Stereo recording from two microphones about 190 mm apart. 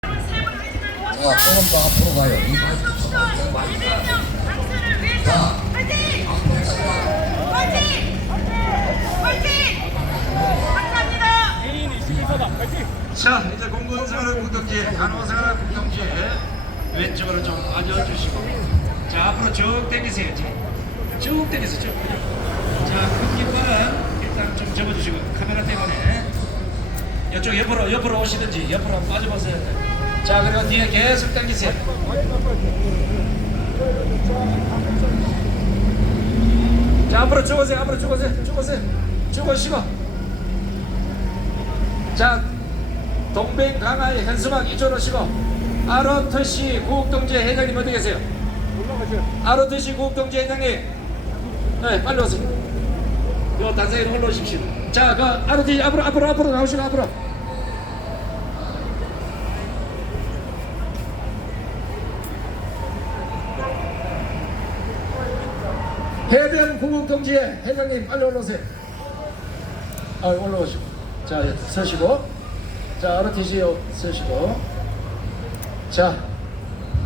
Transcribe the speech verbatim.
자, 조금 더 앞으로 가요. 이 마이크 자, 자, 이제 공군생활공동체, 간호생활공동체 왼쪽으로 좀 빠져주시고, 자, 앞으로 쭉 당기세요. 쭉 당기세요. 쭉. 자, 큰 깃발은 일단 좀 접어주시고, 카메라 때문에 이쪽 옆으로 옆으로 오시든지 옆으로 한번 빠져보세요. 자, 그리고 뒤에 계속 당기세요. 자, 앞으로 쭉 오세요. 앞으로 쭉 오세요. 쭉 오세요. 쭉 오시고. 자, 동백 강화의 현수막 이쪽으로 오시고, 아로트시 구국동제 회장님 어디 계세요? 아로트시 구국동제 회장님, 네, 빨리 오세요. 요 단상에로 올라오십시오. 자, 그 아로트시 앞으로 앞으로 앞으로 나오시고 앞으로. 해변 구국동제 회장님 빨리 올라오세요. 아, 올라오시고. 자, 서시고. 자, 아르티시 서시고. 자,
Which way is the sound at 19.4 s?
45° right (ahead or behind).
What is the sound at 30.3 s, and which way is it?
Speech, 25° right (ahead or behind).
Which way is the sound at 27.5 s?
35° right (ahead or behind).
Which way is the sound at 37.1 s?
10° left (ahead or behind).